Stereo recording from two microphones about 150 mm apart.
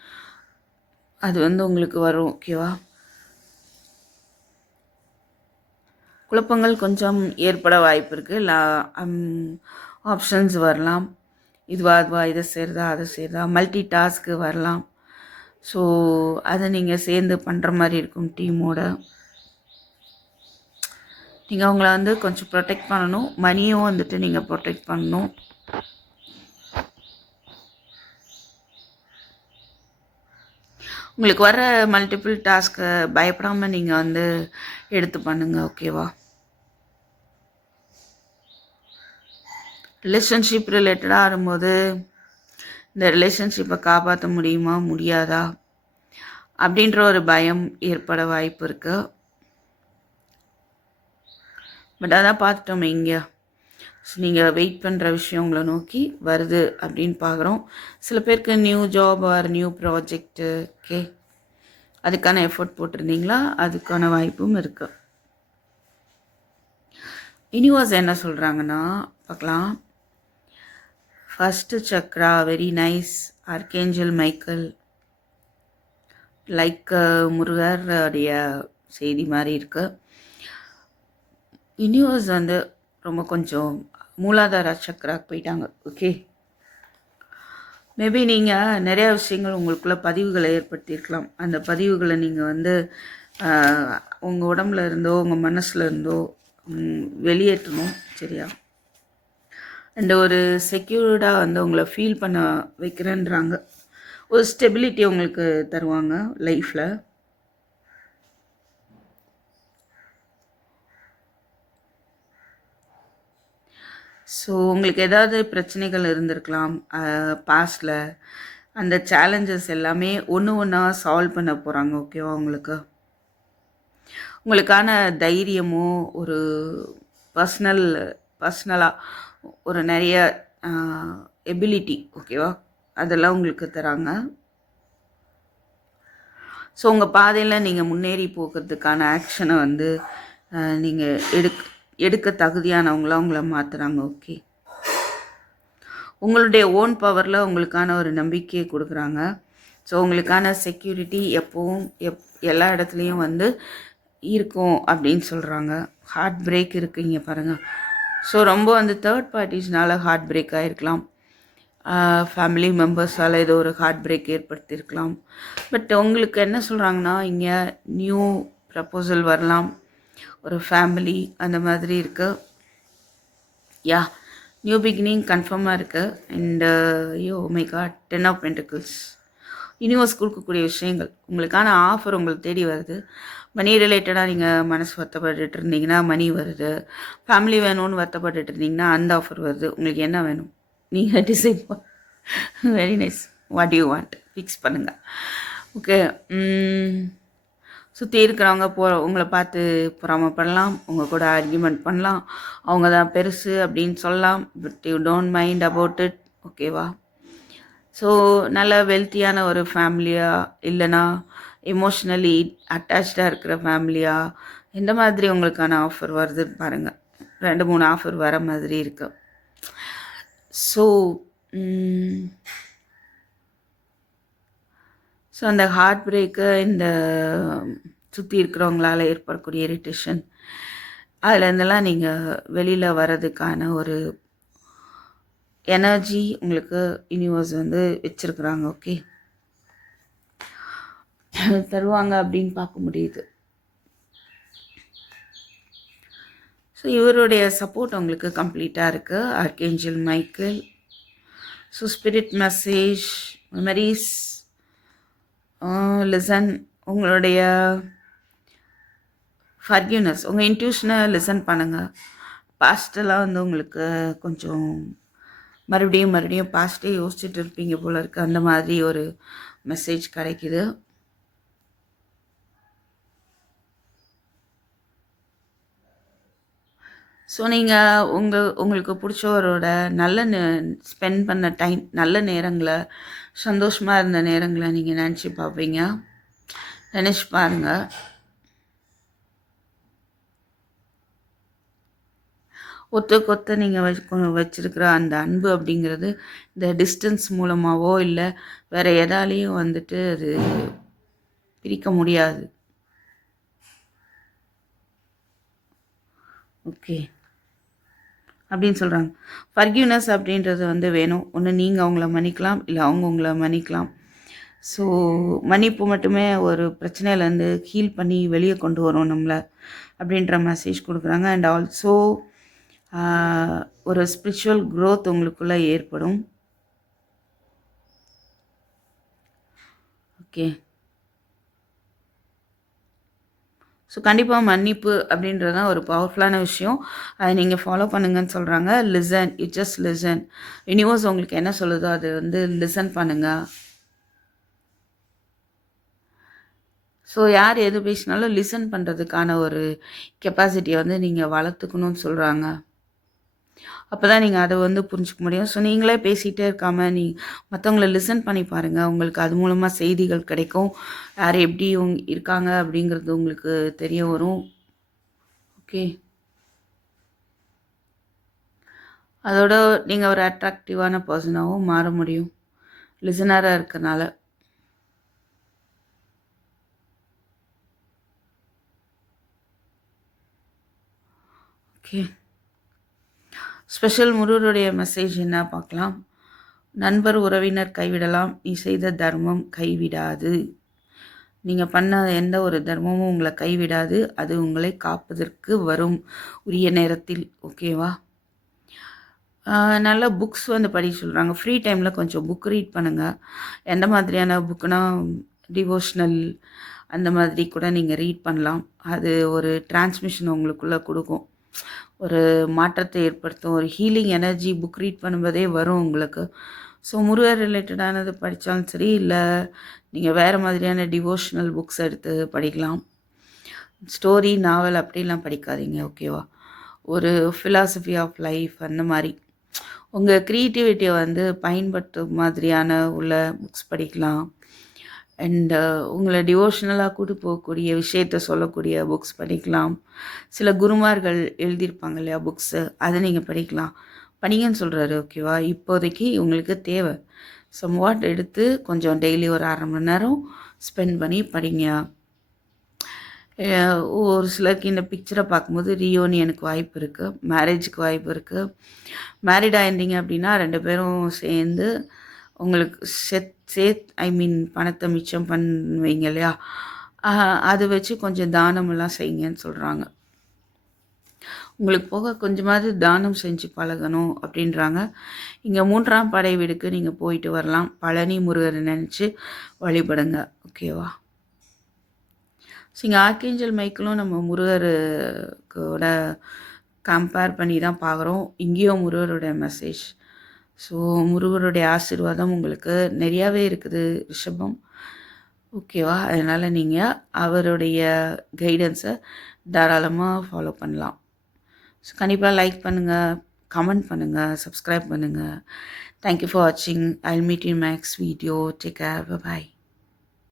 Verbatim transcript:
அது வந்து உங்களுக்கு வரும். ஓகேவா? குழப்பங்கள் கொஞ்சம் ஏற்பட வாய்ப்பு இருக்குது. லா ஆப்ஷன்ஸ் வரலாம். இதுவா அதுவா இதை செய்கிறதா அதை செய்கிறதா மல்டி டாஸ்க்கு வரலாம். ஸோ அதை நீங்கள் சேர்ந்து பண்ணுற மாதிரி இருக்கும். டீமோட நீங்கள் அவங்கள வந்து கொஞ்சம் ப்ரொடெக்ட் பண்ணணும். மணியும் வந்துட்டு நீங்கள் ப்ரொடெக்ட் பண்ணணும். உங்களுக்கு வர மல்டிபிள் டாஸ்க்கை பயப்படாமல் நீங்கள் வந்து எடுத்து பண்ணுங்கள். ஓகேவா? ரிலேஷன்ஷிப் ரிலேட்டடாக வரும்போது இந்த ரிலேஷன்ஷிப்பை காப்பாற்ற முடியுமா முடியாதா அப்படின்ற ஒரு பயம் ஏற்பட வாய்ப்பு இருக்குது. பட் அதான் பார்த்துட்டோமே இங்கே. ஸோ நீங்கள் வெயிட் பண்ணுற விஷயம் உங்களை நோக்கி வருது அப்படின்னு பார்க்குறோம். சில பேருக்கு new job or new project. Okay, அதுக்கான எஃபோர்ட் போட்டிருந்தீங்களா? அதுக்கான வாய்ப்பும் இருக்குது. யூனிவர்ஸ் என்ன சொல்கிறாங்கன்னா பார்க்கலாம். First Chakra very nice. Archangel Michael like Murugar உடைய செய்தி மாதிரி இருக்கு. யூனிவர்ஸ் வந்து ரொம்ப கொஞ்சம் மூலாதார சக்ராக்கு போயிட்டாங்க. ஓகே, மேபி நீங்கள் நிறையா விஷயங்கள் உங்களுக்குள்ள பதிவுகளை ஏற்படுத்தியிருக்கலாம். அந்த பதிவுகளை நீங்கள் வந்து உங்கள் உடம்புல இருந்தோ உங்கள் மனசில் இருந்தோ வெளியேற்றணும். சரியா? அண்ட் ஒரு செக்யூர்டாக வந்து உங்களை ஃபீல் பண்ண வைக்கிறேன்றாங்க. ஒரு ஸ்டெபிலிட்டி உங்களுக்கு தருவாங்க லைஃப்பில். ஸோ உங்களுக்கு ஏதாவது பிரச்சனைகள் இருந்திருக்கலாம் பாஸ்டில். அந்த சேலஞ்சஸ் எல்லாமே ஒன்று ஒன்றா சால்வ் பண்ண போகிறாங்க. ஓகேவா? உங்களுக்கு உங்களுக்கான தைரியமோ ஒரு பர்சனல் பர்சனலாக ஒரு நிறைய எபிலிட்டி. ஓகேவா? அதெல்லாம் உங்களுக்கு தராங்க. ஸோ உங்கள் பாதையில் நீங்கள் முன்னேறி போகிறதுக்கான ஆக்ஷனை வந்து நீங்கள் எடுக்க எடுக்க தகுதியானவங்களாக உங்களை மாற்றுறாங்க. ஓகே, உங்களுடைய ஓன் பவரில் உங்களுக்கான ஒரு நம்பிக்கையை கொடுக்குறாங்க. ஸோ உங்களுக்கான செக்யூரிட்டி எப்போவும் எப் எல்லா இடத்துலையும் வந்து இருக்கும் அப்படின்னு சொல்கிறாங்க. ஹார்ட் பிரேக் இருக்குங்க பாருங்கள். ஸோ ரொம்ப வந்து தேர்ட் பார்ட்டிஸ்னால ஹார்ட் பிரேக் ஆகிருக்கலாம். ஃபேமிலி மெம்பர்ஸால் ஏதோ ஒரு ஹார்ட் பிரேக் ஏற்படுத்தியிருக்கலாம். பட் உங்களுக்கு என்ன சொல்கிறாங்கன்னா இங்கே நியூ ப்ரப்போசல் வரலாம். ஒரு ஃபேமிலி அந்த மாதிரி இருக்கு. யா, நியூ பிகினிங் கன்ஃபார்மாக இருக்குது. அண்டு ஐயோ my God, ten of பென்டிகிள்ஸ். Universe கொடுக்கக்கூடிய விஷயங்கள் உங்களுக்கான ஆஃபர் உங்களுக்கு தேடி வருது. மணி ரிலேட்டடாக நீங்கள் மனசு வருத்தப்பட்டு இருந்தீங்கன்னா மணி வருது. ஃபேமிலி வேணும்னு வருத்தப்பட்டு இருந்தீங்கன்னா அந்த ஆஃபர் வருது. உங்களுக்கு என்ன வேணும் நீங்கள் டிசைட் பண்ண. Very nice. What you want fix பண்ணுங்கள். ஓகே, சுற்றி இருக்கிறவங்க போ உங்களை பார்த்து பொறாமப்படலாம். உங்கள் கூட ஆர்கியூமெண்ட் பண்ணலாம். அவங்க தான் பெருசு அப்படின்னு சொல்லலாம். But you don't mind about it. ஓகேவா? ஸோ நல்ல வெல்த்தியான ஒரு ஃபேமிலியாக இல்லைனா எமோஷ்னலி அட்டாச்சாக இருக்கிற ஃபேமிலியாக எந்த மாதிரி உங்களுக்கான ஆஃபர் வருதுன்னு பாருங்கள். ரெண்டு மூணு ஆஃபர் வர மாதிரி இருக்கு. ஸோ ஸோ அந்த ஹார்ட் பிரேக்கு இந்த சுற்றி இருக்கிறவங்களால் ஏற்படக்கூடிய இரிட்டேஷன் அதுலேருந்தெல்லாம் நீங்கள் வெளியில் வர்றதுக்கான ஒரு எனர்ஜி உங்களுக்கு யூனிவர்ஸ் வந்து வச்சுருக்குறாங்க. ஓகே, தருவாங்க அப்படின்னு பார்க்க முடியுது. ஸோ இவருடைய சப்போர்ட் உங்களுக்கு கம்ப்ளீட்டாக இருக்குது. Archangel Michael. So spirit message memories listen. உங்களுடைய ஃபர்கிவ்னஸ், உங்கள் இன்ட்யூஷனை லிசன் பண்ணுங்கள். பாஸ்டெல்லாம் வந்து உங்களுக்கு கொஞ்சம் மறுபடியும் மறுபடியும் பாஸ்ட்டே யோசிச்சுட்டு இருப்பீங்க போல இருக்குது. அந்த மாதிரி ஒரு மெசேஜ் கிடைக்குது. ஸோ நீங்கள் உங்கள் உங்களுக்கு பிடிச்சவரோட நல்ல நே ஸ்பெண்ட் பண்ண டைம், நல்ல நேரங்களை, சந்தோஷமாக இருந்த நேரங்களை நீங்கள் நினச்சி பார்ப்பீங்க. நினச்சி பாருங்கள். ஒத்த கொத்த நீங்கள் வச்சு வச்சுருக்கிற அந்த அன்பு அப்படிங்கிறது இந்த டிஸ்டன்ஸ் மூலமாகவோ இல்லை வேறு எதாலேயும் வந்துட்டு அது பிரிக்க முடியாது. ஓகே அப்படின்னு சொல்கிறாங்க. ஃபர்கிவ்னஸ் அப்படின்றது வந்து வேணும். ஒன்று நீங்கள் அவங்கள மன்னிக்கலாம், இல்லை அவங்க உங்களை மன்னிக்கலாம். ஸோ மன்னிப்பு மட்டுமே ஒரு பிரச்சனையிலேருந்து ஹீல் பண்ணி வெளியே கொண்டு வரும் நம்மளை அப்படின்ற மெசேஜ் கொடுக்குறாங்க. அண்ட் ஆல்சோ ஒரு ஸ்பிரிச்சுவல் க்ரோத் உங்களுக்குள்ளே ஏற்படும். ஓகே, ஸோ கண்டிப்பாக மன்னிப்பு அப்படின்றது தான் ஒரு பவர்ஃபுல்லான விஷயம். அதை நீங்கள் ஃபாலோ பண்ணுங்கன்னு சொல்கிறாங்க. Listen, it just listen. Universe உங்களுக்கு என்ன சொல்லுதோ அது வந்து லிசன் பண்ணுங்கள். ஸோ யார் எது பேசினாலும் லிசன் பண்ணுறதுக்கான ஒரு கெப்பாசிட்டியை வந்து நீங்கள் வளர்த்துக்கணும்னு சொல்கிறாங்க. அப்போ தான் நீங்கள் அதை வந்து புரிஞ்சிக்க முடியும். ஸோ நீங்களே பேசிகிட்டே இருக்காமல் நீ மற்றவங்கள லிசன் பண்ணி பாருங்கள். உங்களுக்கு அது மூலமாக செய்திகள் கிடைக்கும். யார் எப்படி இருக்காங்க அப்படிங்கிறது உங்களுக்கு தெரிய வரும். ஓகே, அதோட நீங்கள் ஒரு அட்ராக்டிவான பர்சனாகவும் மாற முடியும் லிசனராக இருக்கனால. ஓகே, ஸ்பெஷல் முருகருடைய மெசேஜ் என்ன பார்க்கலாம். நண்பர் உறவினர் கைவிடலாம், நீ செய்த தர்மம் கைவிடாது. நீங்கள் பண்ண எந்த ஒரு தர்மமும் உங்களை கைவிடாது. அது உங்களை காப்பதற்கு வரும் உரிய நேரத்தில். ஓகேவா? நல்ல புக்ஸ் வந்து படிக்க சொல்கிறாங்க. ஃப்ரீ டைமில் கொஞ்சம் புக் ரீட் பண்ணுங்கள். எந்த மாதிரியான புக்குனால் டிவோஷ்னல் அந்த மாதிரி கூட நீங்கள் ரீட் பண்ணலாம். அது ஒரு டிரான்ஸ்மிஷன் உங்களுக்குள்ளே கொடுக்கும், ஒரு மாற்றத்தை ஏற்படுத்தும். ஒரு ஹீலிங் எனர்ஜி புக் ரீட் பண்ணும்போதே வரும் உங்களுக்கு. ஸோ முருகர் ரிலேட்டடானது படித்தாலும் சரி, இல்லை நீங்கள் வேறு மாதிரியான டிவோஷனல் புக்ஸ் எடுத்து படிக்கலாம். ஸ்டோரி, நாவல் அப்படிலாம் படிக்காதீங்க. ஓகேவா? ஒரு ஃபிலாசபி ஆஃப் லைஃப் அந்த மாதிரி உங்கள் க்ரியேட்டிவிட்டியை வந்து பயன்படுத்தும் மாதிரியான உள்ள புக்ஸ் படிக்கலாம். அண்டு உங்களை டிவோஷனலாக கூட்டு போகக்கூடிய விஷயத்த சொல்லக்கூடிய புக்ஸ் படிக்கலாம். சில குருமார்கள் எழுதியிருப்பாங்க இல்லையா புக்ஸு, அதை நீங்கள் படிக்கலாம். படிங்கன்னு சொல்கிறாரு. ஓகேவா? இப்போதைக்கு உங்களுக்கு தேவை சம்வாட் எடுத்து கொஞ்சம் டெய்லி ஒரு அரை மணி நேரம் ஸ்பெண்ட் பண்ணி படிங்க. ஒரு சிலருக்கு இந்த பிக்சரை பார்க்கும்போது ரியூனியனுக்கு வாய்ப்பு இருக்குது, மேரேஜுக்கு வாய்ப்பு இருக்குது. மேரிடாக இருந்தீங்க அப்படின்னா ரெண்டு பேரும் சேர்ந்து உங்களுக்கு செத் சேத் ஐ மீன் பணத்தை மிச்சம் பண்ணுவீங்க இல்லையா, அதை வச்சு கொஞ்சம் தானமெல்லாம் செய்யுங்கன்னு சொல்கிறாங்க. உங்களுக்கு போக கொஞ்சமாவது தானம் செஞ்சு பழகணும் அப்படின்றாங்க. இங்கே மூன்றாம் படை வீடுக்கு நீங்கள் போயிட்டு வரலாம். பழனி முருகரை நினச்சி வழிபடுங்க. ஓகேவா? ஸோ இங்கே ஆர்க்கேஞ்சல் மைக்கிளும் நம்ம முருகரோட கம்பேர் பண்ணி தான் பார்க்குறோம். இங்கேயும் முருகரோட மெசேஜ். ஸோ முருகருடைய ஆசீர்வாதம் உங்களுக்கு நிறையாவே இருக்குது ரிஷபம். ஓகேவா? அதனால் நீங்கள் அவருடைய கைடன்ஸை தாராளமாக ஃபாலோ பண்ணலாம். ஸோ கண்டிப்பாக லைக் பண்ணுங்கள், கமெண்ட் பண்ணுங்கள், சப்ஸ்கிரைப் பண்ணுங்கள். தேங்க்யூ ஃபார் வாட்சிங். I will meet you next video. Take care. Bye bye.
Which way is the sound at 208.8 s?
5° left (ahead or behind).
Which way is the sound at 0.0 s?
5° left (ahead or behind).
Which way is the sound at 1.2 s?
5° left (ahead or behind).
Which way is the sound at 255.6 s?
5° left (ahead or behind).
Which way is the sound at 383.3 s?
10° left (ahead or behind).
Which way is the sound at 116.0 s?
5° left (ahead or behind).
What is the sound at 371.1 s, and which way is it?
Speech, 10° right (ahead or behind).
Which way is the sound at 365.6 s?
10° right (ahead or behind).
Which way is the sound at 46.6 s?
10° left (ahead or behind).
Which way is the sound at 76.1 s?
15° left (ahead or behind).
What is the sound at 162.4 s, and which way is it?
Speech, 10° left (ahead or behind).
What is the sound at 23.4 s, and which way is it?
Speech, 15° left (ahead or behind).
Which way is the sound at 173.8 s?
5° left (ahead or behind).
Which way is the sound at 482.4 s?
Centre (ahead or behind).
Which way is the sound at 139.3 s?
10° left (ahead or behind).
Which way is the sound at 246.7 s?
10° left (ahead or behind).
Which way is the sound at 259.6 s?
10° left (ahead or behind).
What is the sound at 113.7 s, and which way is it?
Speech, 5° left (ahead or behind).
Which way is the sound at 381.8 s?
10° left (ahead or behind).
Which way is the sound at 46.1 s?
10° left (ahead or behind).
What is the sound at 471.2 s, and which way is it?
Speech, centre (ahead or behind).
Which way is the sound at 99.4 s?
Centre (ahead or behind).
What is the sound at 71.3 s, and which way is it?
Speech, 10° left (ahead or behind).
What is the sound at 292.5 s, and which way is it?
Speech, centre (ahead or behind).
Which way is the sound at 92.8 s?
5° left (ahead or behind).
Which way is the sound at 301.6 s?
5° right (ahead or behind).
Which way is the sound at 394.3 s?
10° left (ahead or behind).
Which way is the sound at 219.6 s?
5° left (ahead or behind).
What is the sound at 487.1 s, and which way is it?
Speech, 10° left (ahead or behind).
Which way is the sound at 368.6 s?
10° right (ahead or behind).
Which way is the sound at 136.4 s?
Centre (ahead or behind).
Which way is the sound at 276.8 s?
5° right (ahead or behind).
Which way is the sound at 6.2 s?
10° left (ahead or behind).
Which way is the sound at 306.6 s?
10° left (ahead or behind).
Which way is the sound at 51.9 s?
10° left (ahead or behind).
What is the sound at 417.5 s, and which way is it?
Speech, 10° left (ahead or behind).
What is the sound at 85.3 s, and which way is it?
Speech, 5° right (ahead or behind).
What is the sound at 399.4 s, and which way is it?
Speech, 5° left (ahead or behind).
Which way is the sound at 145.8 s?
5° left (ahead or behind).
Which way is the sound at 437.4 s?
5° left (ahead or behind).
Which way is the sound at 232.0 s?
10° left (ahead or behind).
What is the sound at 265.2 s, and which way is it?
Speech, 25° left (ahead or behind).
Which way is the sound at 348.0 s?
5° left (ahead or behind).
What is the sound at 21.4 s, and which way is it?
Speech, 5° left (ahead or behind).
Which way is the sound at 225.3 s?
10° left (ahead or behind).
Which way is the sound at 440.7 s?
5° left (ahead or behind).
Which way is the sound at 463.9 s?
5° left (ahead or behind).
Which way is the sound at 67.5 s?
10° left (ahead or behind).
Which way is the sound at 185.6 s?
5° left (ahead or behind).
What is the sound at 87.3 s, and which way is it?
Speech, 10° left (ahead or behind).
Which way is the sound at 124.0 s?
5° left (ahead or behind).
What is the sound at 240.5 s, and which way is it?
Speech, 5° left (ahead or behind).